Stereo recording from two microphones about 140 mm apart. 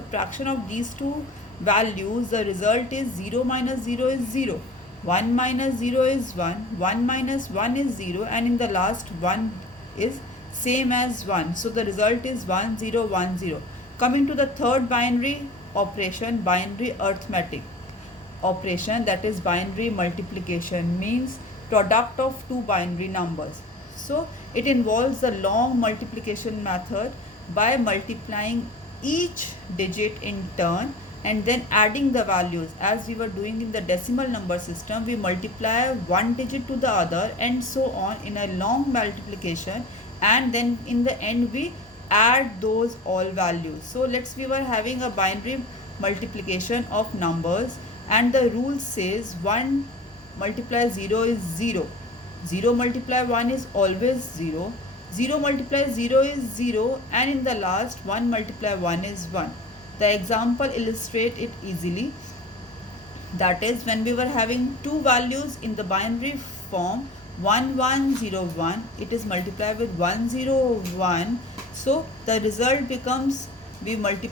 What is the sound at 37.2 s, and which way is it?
Speech, 65° left (ahead or behind).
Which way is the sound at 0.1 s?
65° left (ahead or behind).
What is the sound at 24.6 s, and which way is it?
Speech, 65° left (ahead or behind).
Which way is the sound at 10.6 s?
65° left (ahead or behind).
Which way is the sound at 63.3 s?
55° left (ahead or behind).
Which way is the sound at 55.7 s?
60° left (ahead or behind).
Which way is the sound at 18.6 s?
60° left (ahead or behind).